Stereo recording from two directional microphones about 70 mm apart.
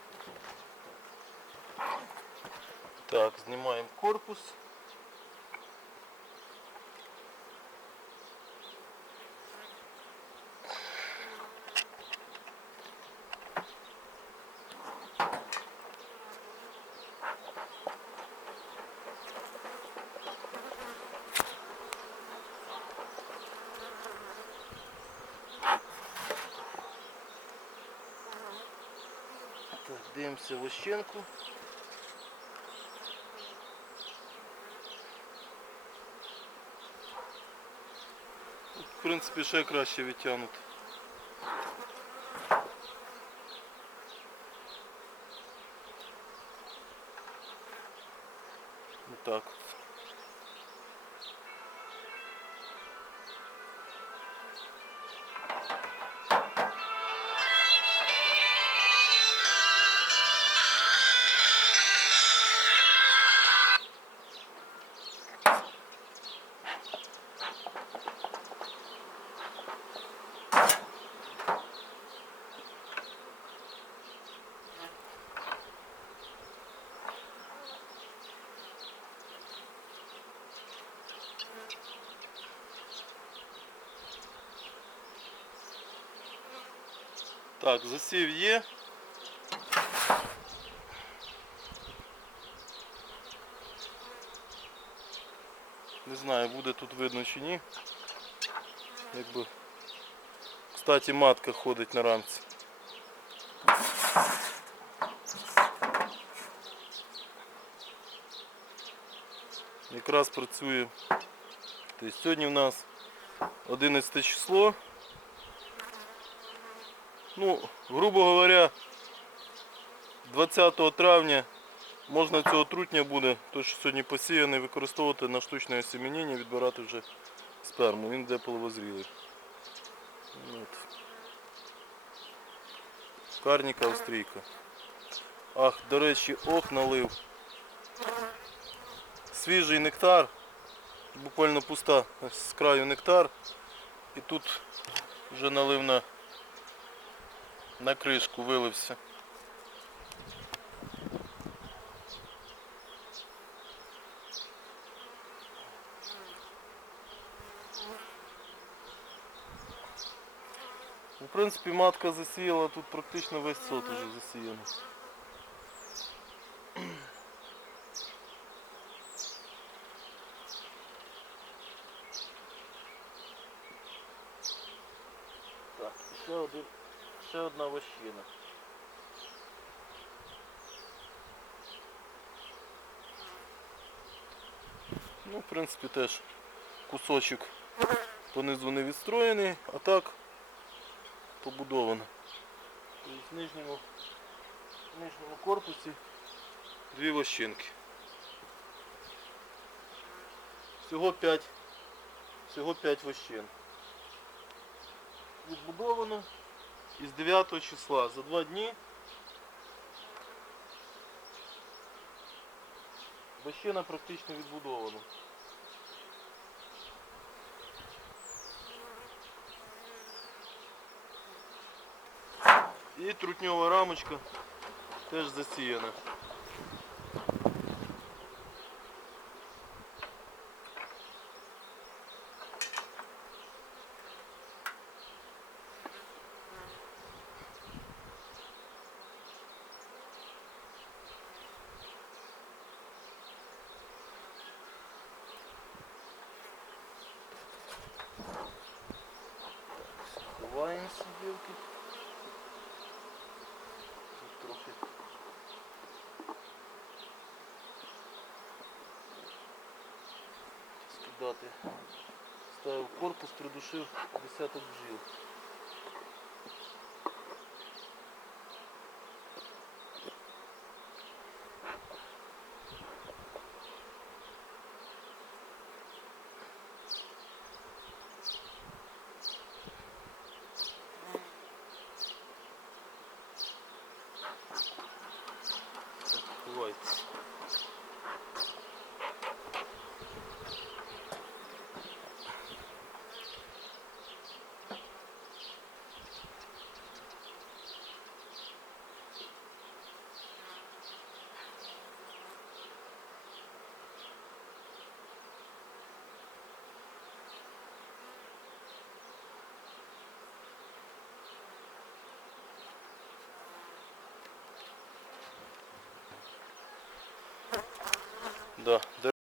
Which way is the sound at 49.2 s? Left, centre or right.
Right.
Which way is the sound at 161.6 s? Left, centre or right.
Right.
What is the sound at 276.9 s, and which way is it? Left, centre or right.
Bee, left.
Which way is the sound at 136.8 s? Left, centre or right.
Right.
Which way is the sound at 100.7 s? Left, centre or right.
Right.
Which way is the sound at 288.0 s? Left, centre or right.
Centre.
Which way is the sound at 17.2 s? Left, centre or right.
Right.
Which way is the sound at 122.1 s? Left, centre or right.
Right.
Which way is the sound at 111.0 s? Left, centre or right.
Centre.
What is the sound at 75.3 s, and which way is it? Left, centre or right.
Bee, left.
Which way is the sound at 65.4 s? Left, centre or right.
Left.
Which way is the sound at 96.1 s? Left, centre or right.
Centre.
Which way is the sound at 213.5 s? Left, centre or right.
Centre.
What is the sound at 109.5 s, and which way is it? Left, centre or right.
Bee, right.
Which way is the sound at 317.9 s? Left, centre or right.
Right.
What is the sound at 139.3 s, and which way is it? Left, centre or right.
Speech, right.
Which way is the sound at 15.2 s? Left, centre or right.
Right.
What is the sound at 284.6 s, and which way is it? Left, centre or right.
Bee, left.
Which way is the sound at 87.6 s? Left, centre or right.
Centre.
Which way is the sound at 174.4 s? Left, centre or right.
Right.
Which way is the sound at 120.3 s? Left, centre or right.
Right.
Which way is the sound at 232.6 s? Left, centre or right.
Left.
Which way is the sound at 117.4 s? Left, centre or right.
Right.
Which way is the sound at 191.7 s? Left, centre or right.
Right.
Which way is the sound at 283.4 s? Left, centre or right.
Left.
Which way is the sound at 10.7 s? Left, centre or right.
Centre.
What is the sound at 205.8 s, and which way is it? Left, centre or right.
Speech, right.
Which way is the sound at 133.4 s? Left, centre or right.
Right.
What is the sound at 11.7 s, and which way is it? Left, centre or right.
Bee, right.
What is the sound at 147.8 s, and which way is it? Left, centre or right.
Bee, right.